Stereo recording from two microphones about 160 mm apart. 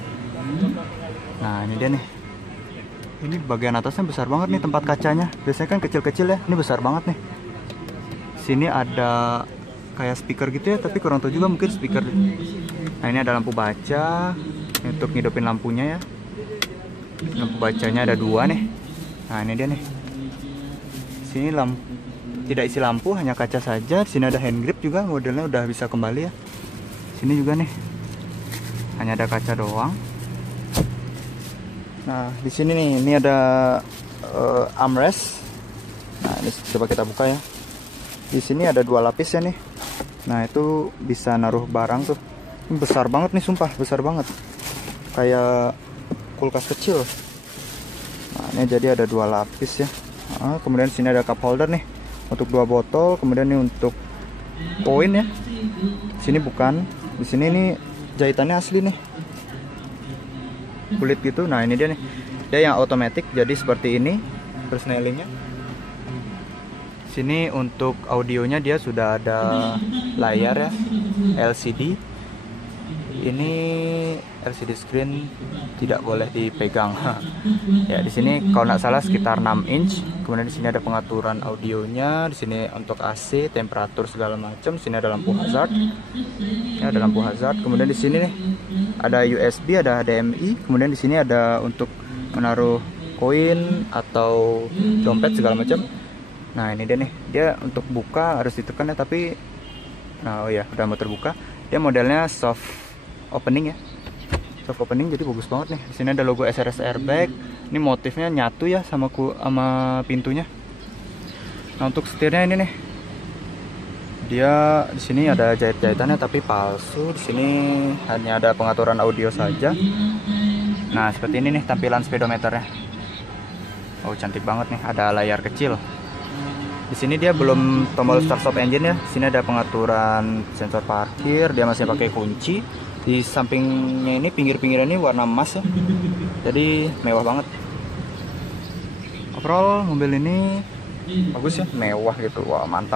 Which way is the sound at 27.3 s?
5° left (ahead or behind).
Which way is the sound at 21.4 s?
5° right (ahead or behind).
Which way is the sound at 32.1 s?
30° left (ahead or behind).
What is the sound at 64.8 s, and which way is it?
Speech, 45° left (ahead or behind).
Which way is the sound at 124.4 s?
10° left (ahead or behind).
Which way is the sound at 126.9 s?
Centre (ahead or behind).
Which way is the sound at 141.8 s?
20° left (ahead or behind).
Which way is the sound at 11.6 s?
5° left (ahead or behind).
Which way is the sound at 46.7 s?
30° left (ahead or behind).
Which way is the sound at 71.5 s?
35° left (ahead or behind).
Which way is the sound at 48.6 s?
20° left (ahead or behind).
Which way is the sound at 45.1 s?
25° left (ahead or behind).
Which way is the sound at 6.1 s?
25° left (ahead or behind).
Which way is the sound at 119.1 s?
15° left (ahead or behind).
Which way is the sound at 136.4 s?
35° left (ahead or behind).